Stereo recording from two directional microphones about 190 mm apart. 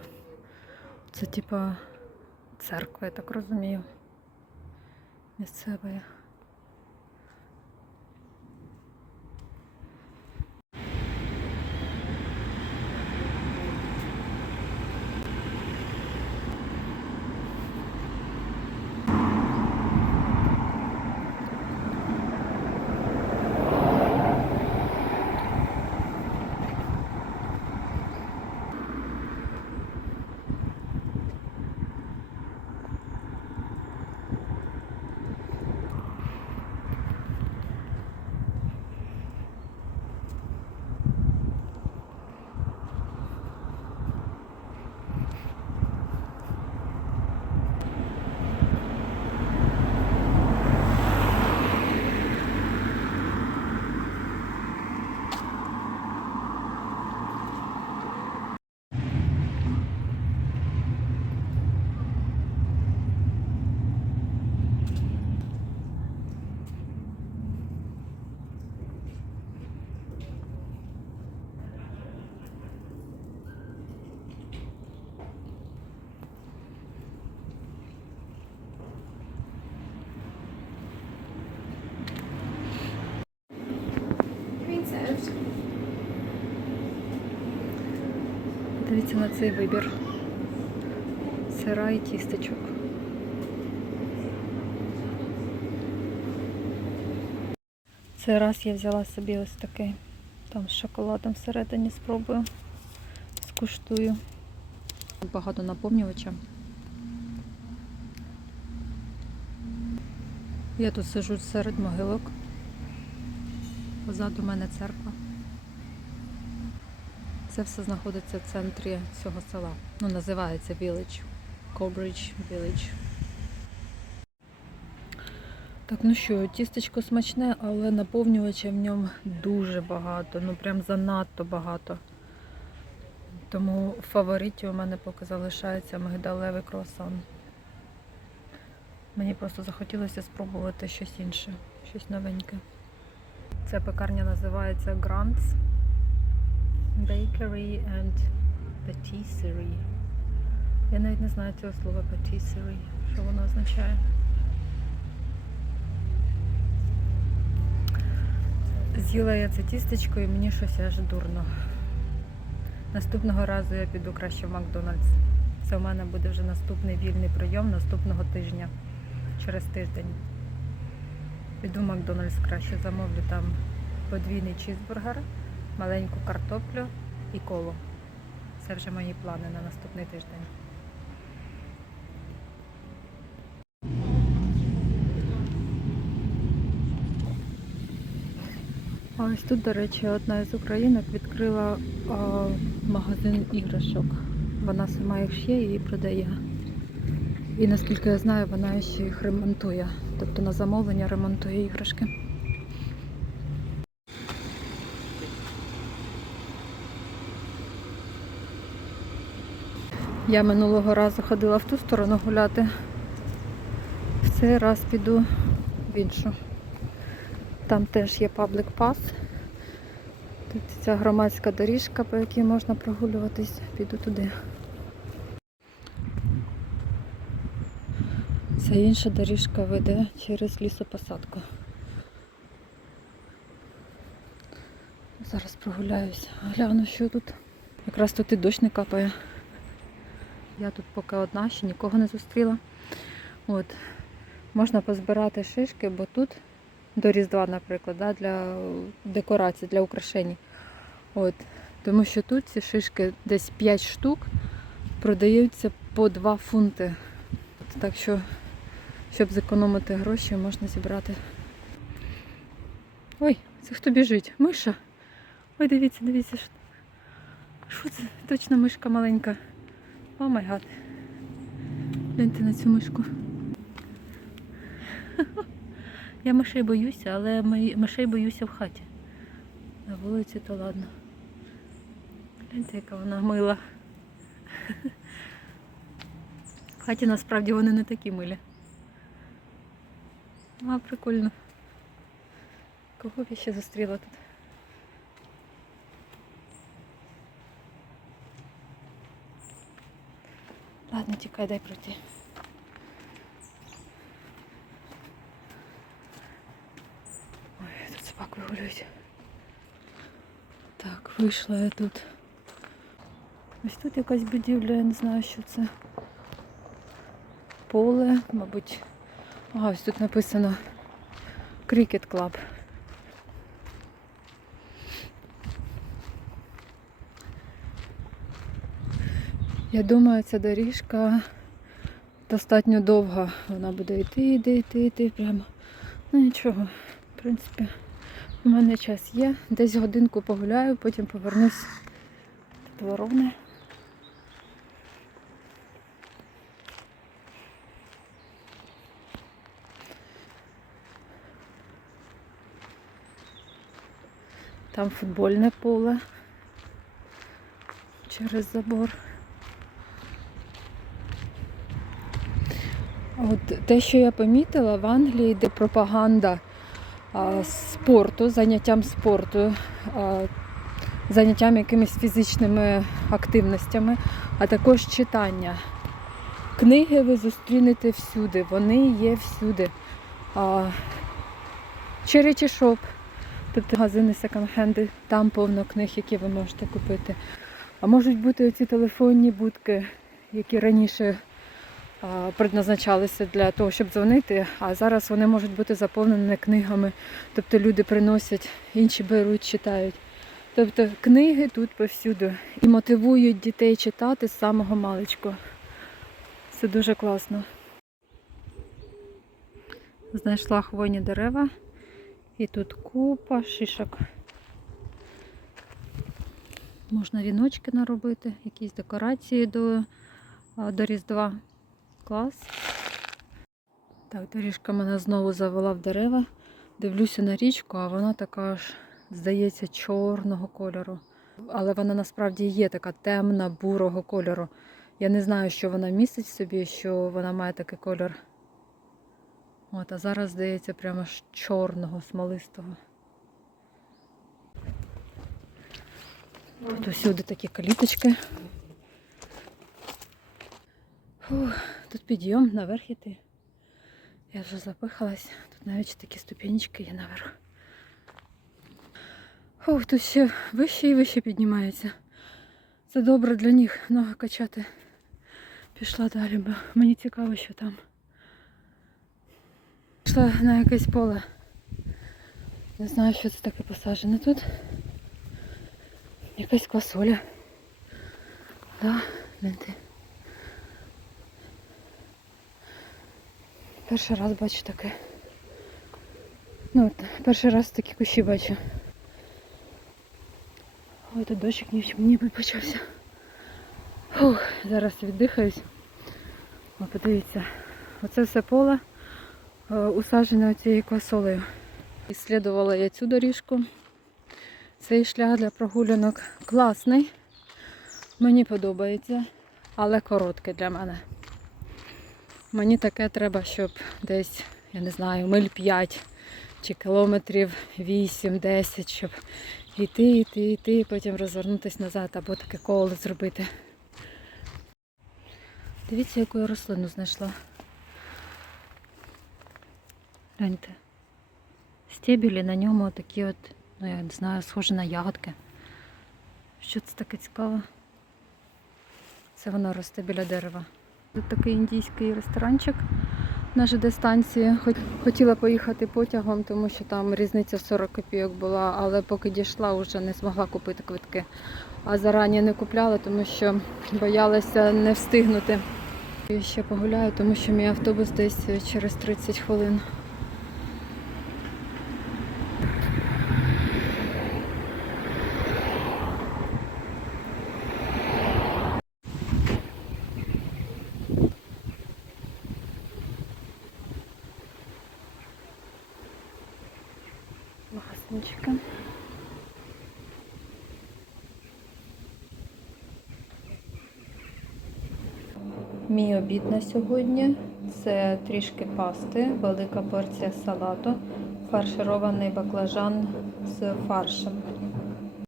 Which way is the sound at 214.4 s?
10° left (ahead or behind).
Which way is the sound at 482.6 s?
20° left (ahead or behind).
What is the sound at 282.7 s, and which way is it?
A woman's voice, 10° left (ahead or behind).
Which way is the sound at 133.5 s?
15° left (ahead or behind).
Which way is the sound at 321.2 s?
15° left (ahead or behind).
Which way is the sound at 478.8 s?
20° left (ahead or behind).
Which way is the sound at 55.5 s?
30° left (ahead or behind).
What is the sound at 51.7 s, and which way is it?
Vehicle, 45° left (ahead or behind).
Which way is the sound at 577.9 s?
10° left (ahead or behind).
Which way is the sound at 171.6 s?
10° left (ahead or behind).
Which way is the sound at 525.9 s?
25° left (ahead or behind).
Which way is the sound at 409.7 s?
10° left (ahead or behind).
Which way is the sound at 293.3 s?
15° left (ahead or behind).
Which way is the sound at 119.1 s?
Centre (ahead or behind).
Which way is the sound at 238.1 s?
25° left (ahead or behind).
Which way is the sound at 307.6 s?
10° left (ahead or behind).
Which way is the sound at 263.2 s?
25° left (ahead or behind).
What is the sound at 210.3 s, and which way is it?
Speech, 20° left (ahead or behind).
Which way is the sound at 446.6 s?
10° left (ahead or behind).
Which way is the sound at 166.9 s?
10° left (ahead or behind).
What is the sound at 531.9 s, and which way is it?
Speech, 10° left (ahead or behind).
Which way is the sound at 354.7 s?
15° left (ahead or behind).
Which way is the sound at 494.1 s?
25° left (ahead or behind).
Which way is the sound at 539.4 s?
15° left (ahead or behind).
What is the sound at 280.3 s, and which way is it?
A woman's voice, 15° left (ahead or behind).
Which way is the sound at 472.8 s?
20° left (ahead or behind).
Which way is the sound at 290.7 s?
15° left (ahead or behind).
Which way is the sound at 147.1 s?
10° left (ahead or behind).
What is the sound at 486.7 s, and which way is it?
Speech, 15° left (ahead or behind).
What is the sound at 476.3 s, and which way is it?
Speech, 30° left (ahead or behind).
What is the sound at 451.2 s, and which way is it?
Speech, 25° left (ahead or behind).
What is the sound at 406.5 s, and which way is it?
Speech, 10° left (ahead or behind).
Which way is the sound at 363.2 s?
30° left (ahead or behind).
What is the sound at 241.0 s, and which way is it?
Speech, 15° left (ahead or behind).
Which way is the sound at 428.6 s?
15° left (ahead or behind).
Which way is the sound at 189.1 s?
10° left (ahead or behind).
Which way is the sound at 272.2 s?
15° left (ahead or behind).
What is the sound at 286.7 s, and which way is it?
Speech, 10° left (ahead or behind).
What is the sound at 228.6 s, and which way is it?
Speech, 25° left (ahead or behind).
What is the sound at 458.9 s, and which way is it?
Speech, 15° left (ahead or behind).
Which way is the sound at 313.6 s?
10° left (ahead or behind).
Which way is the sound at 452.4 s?
30° left (ahead or behind).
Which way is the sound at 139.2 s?
10° left (ahead or behind).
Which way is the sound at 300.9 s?
15° left (ahead or behind).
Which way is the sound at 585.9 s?
10° left (ahead or behind).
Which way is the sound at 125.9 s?
25° left (ahead or behind).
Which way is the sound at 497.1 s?
10° left (ahead or behind).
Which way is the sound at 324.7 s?
20° left (ahead or behind).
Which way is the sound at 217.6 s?
10° left (ahead or behind).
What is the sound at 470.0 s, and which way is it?
Speech, 25° left (ahead or behind).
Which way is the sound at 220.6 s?
15° left (ahead or behind).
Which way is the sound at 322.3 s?
10° left (ahead or behind).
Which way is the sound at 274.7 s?
10° left (ahead or behind).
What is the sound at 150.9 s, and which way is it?
Speech, 10° left (ahead or behind).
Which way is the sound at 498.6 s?
5° left (ahead or behind).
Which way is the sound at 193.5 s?
25° left (ahead or behind).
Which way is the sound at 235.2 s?
20° left (ahead or behind).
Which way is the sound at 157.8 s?
10° left (ahead or behind).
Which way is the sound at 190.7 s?
10° left (ahead or behind).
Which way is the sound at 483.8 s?
15° left (ahead or behind).